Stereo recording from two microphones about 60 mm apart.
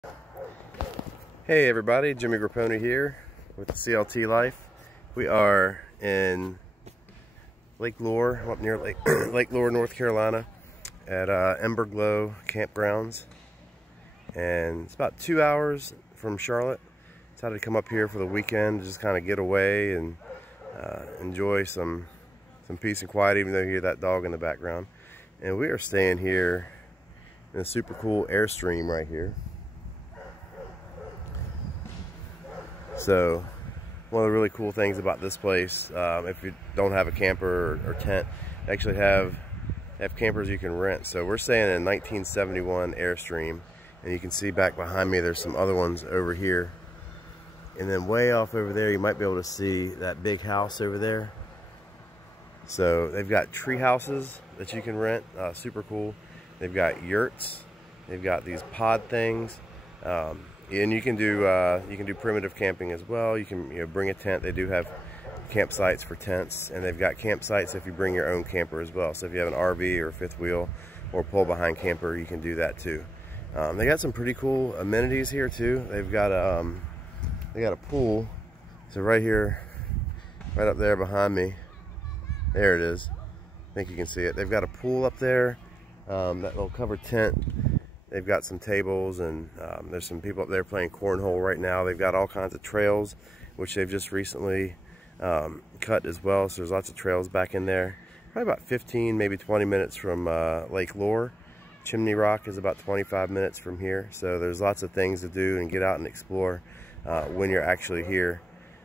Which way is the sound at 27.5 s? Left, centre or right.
Left.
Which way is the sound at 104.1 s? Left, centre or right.
Left.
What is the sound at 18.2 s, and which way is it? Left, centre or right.
Speech, left.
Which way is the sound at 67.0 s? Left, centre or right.
Left.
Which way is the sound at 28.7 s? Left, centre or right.
Left.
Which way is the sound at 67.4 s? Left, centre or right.
Left.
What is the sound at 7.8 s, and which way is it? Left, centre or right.
Speech, left.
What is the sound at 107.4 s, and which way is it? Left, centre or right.
Speech, left.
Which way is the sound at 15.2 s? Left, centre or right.
Left.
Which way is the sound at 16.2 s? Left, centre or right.
Centre.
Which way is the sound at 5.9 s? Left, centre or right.
Left.